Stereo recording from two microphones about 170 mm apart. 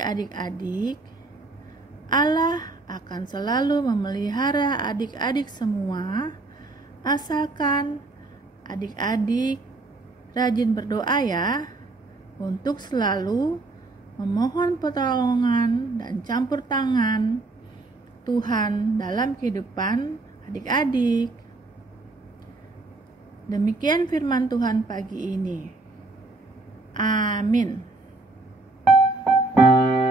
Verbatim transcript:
adik-adik, Allah akan selalu memelihara adik-adik semua, asalkan adik-adik rajin berdoa ya, untuk selalu memohon pertolongan dan campur tangan Tuhan dalam kehidupan adik-adik. Demikian firman Tuhan pagi ini. Amin.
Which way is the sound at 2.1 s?
25° left (ahead or behind).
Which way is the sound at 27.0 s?
45° right (ahead or behind).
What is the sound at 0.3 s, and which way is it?
A woman's voice, 25° left (ahead or behind).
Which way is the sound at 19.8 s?
25° left (ahead or behind).